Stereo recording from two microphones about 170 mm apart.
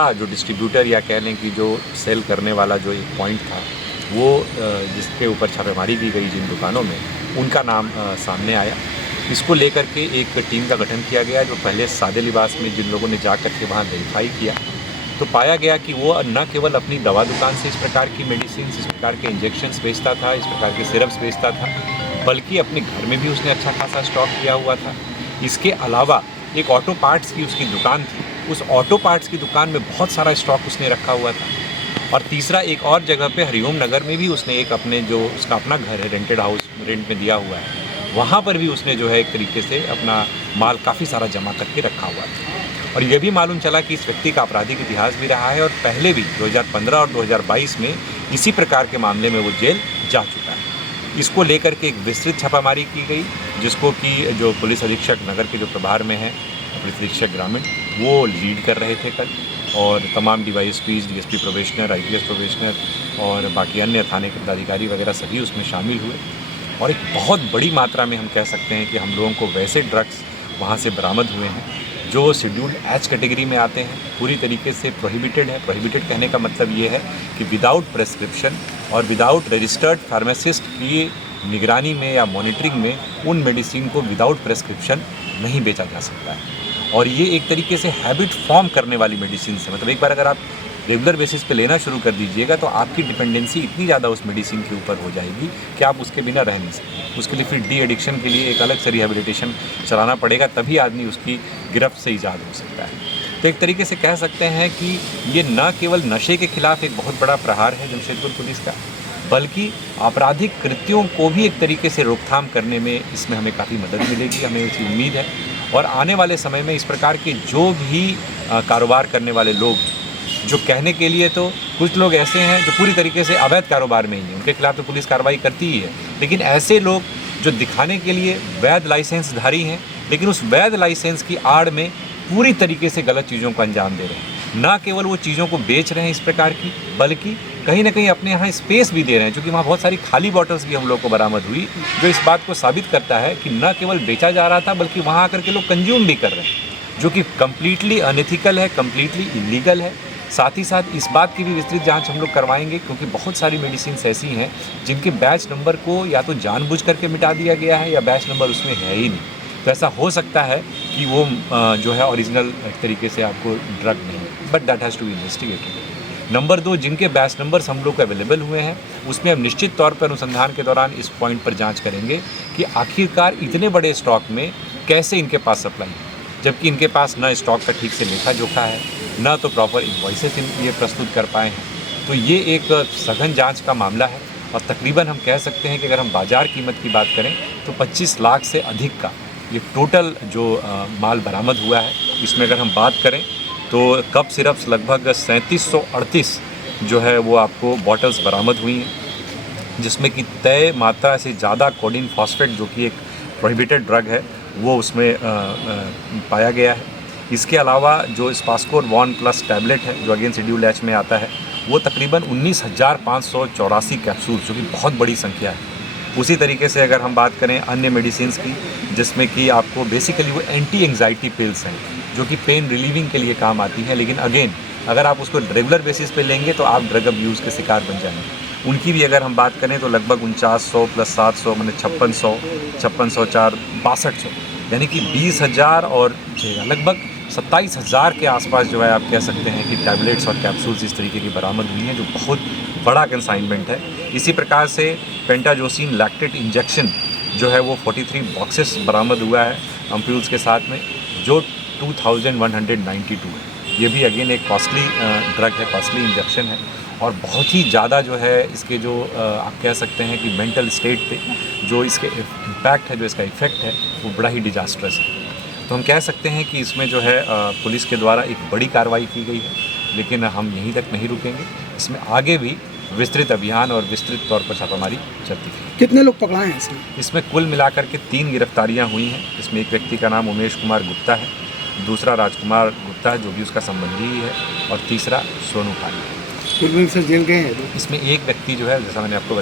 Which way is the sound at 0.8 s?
25° left (ahead or behind).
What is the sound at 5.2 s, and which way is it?
Speech, 30° left (ahead or behind).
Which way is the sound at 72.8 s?
40° left (ahead or behind).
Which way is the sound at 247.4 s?
15° left (ahead or behind).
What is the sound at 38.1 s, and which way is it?
Speech, 25° left (ahead or behind).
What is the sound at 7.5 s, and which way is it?
Speech, 25° left (ahead or behind).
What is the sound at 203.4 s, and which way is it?
Speech, 15° left (ahead or behind).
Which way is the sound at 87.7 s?
40° left (ahead or behind).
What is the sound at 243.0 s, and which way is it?
A man's voice, 25° left (ahead or behind).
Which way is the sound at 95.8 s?
30° left (ahead or behind).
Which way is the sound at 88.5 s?
20° left (ahead or behind).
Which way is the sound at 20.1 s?
35° left (ahead or behind).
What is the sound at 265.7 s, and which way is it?
Speech, 25° left (ahead or behind).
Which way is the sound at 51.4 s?
20° left (ahead or behind).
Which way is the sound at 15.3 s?
25° left (ahead or behind).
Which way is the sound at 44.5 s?
30° left (ahead or behind).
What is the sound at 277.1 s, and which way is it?
Speech, 25° left (ahead or behind).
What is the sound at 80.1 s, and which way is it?
Speech, 35° left (ahead or behind).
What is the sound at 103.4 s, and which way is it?
Speech, 25° left (ahead or behind).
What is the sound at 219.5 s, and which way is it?
Speech, 20° left (ahead or behind).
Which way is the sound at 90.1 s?
35° left (ahead or behind).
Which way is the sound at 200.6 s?
25° left (ahead or behind).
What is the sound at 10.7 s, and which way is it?
Speech, 25° left (ahead or behind).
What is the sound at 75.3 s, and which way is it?
Speech, 35° left (ahead or behind).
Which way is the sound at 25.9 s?
25° left (ahead or behind).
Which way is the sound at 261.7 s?
20° left (ahead or behind).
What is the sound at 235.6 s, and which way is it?
Speech, 20° left (ahead or behind).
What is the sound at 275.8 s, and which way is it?
Speech, 85° left.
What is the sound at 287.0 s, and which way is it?
Speech, 80° left.